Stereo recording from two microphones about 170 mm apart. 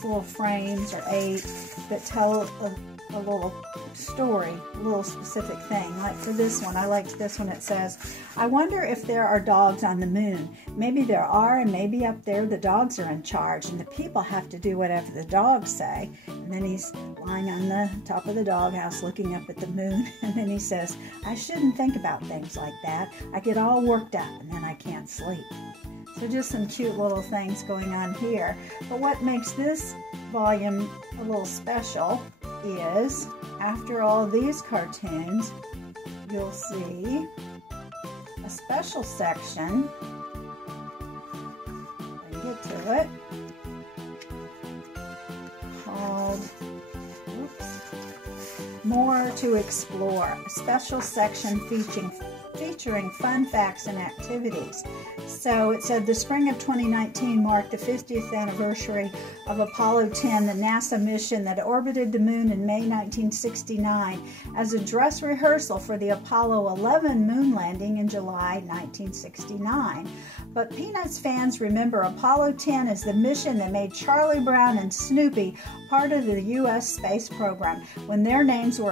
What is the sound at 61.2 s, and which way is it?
Speech, 40° right (ahead or behind).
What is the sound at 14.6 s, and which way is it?
Speech, 55° right (ahead or behind).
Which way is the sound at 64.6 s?
40° right (ahead or behind).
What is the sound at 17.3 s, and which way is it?
Speech, 45° right (ahead or behind).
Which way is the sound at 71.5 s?
40° right (ahead or behind).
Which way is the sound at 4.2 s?
45° right (ahead or behind).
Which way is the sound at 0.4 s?
35° right (ahead or behind).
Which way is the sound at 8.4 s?
40° right (ahead or behind).